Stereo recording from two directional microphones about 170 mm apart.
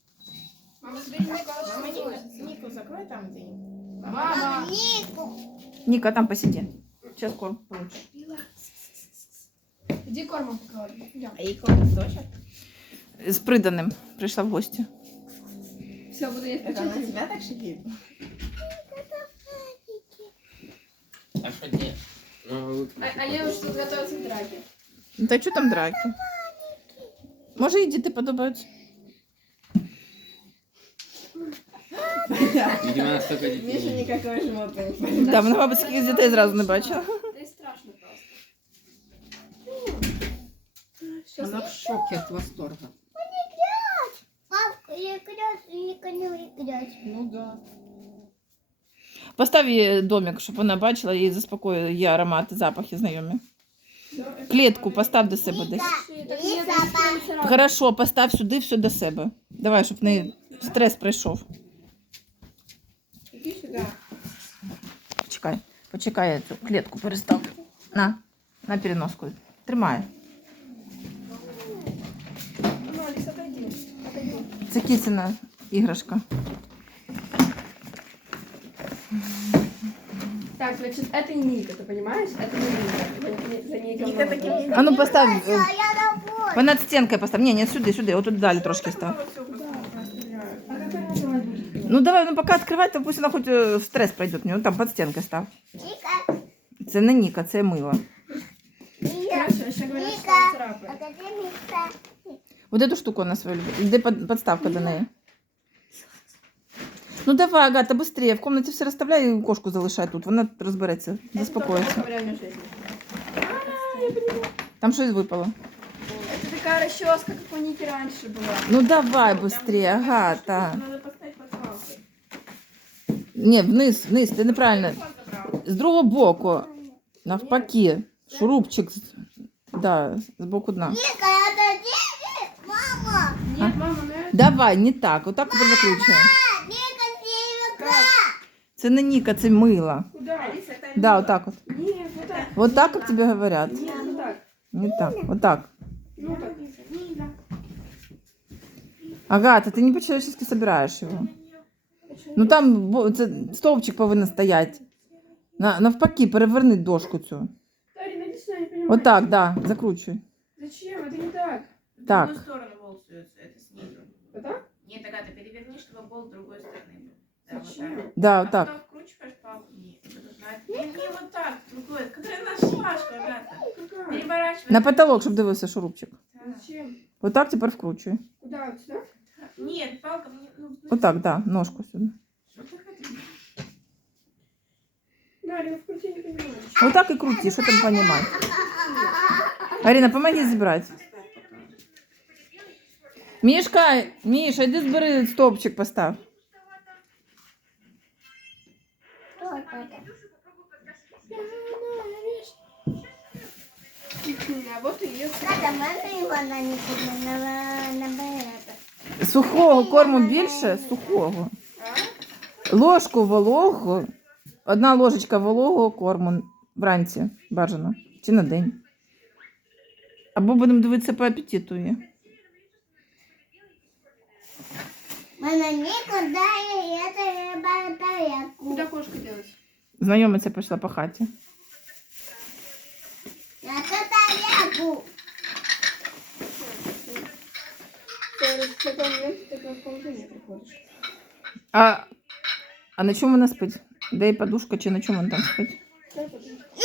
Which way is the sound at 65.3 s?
5° left (ahead or behind).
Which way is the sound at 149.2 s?
20° right (ahead or behind).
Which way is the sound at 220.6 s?
5° left (ahead or behind).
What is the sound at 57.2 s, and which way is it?
Speech, 35° right (ahead or behind).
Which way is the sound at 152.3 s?
20° right (ahead or behind).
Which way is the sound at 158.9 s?
25° right (ahead or behind).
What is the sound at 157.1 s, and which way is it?
Speech, 25° right (ahead or behind).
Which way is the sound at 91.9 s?
10° right (ahead or behind).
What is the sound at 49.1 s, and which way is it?
Speech, 35° right (ahead or behind).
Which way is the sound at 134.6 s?
25° right (ahead or behind).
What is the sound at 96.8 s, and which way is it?
Speech, 10° right (ahead or behind).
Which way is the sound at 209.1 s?
15° right (ahead or behind).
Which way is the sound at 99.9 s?
5° right (ahead or behind).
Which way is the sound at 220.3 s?
10° right (ahead or behind).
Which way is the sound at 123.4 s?
25° right (ahead or behind).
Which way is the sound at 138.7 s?
Centre (ahead or behind).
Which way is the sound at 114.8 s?
25° right (ahead or behind).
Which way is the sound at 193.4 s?
35° right (ahead or behind).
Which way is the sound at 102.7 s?
25° right (ahead or behind).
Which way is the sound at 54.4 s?
35° right (ahead or behind).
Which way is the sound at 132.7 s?
20° left (ahead or behind).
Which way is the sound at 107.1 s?
25° right (ahead or behind).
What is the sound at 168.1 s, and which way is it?
Speech, 20° right (ahead or behind).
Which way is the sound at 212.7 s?
15° right (ahead or behind).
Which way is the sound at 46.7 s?
30° right (ahead or behind).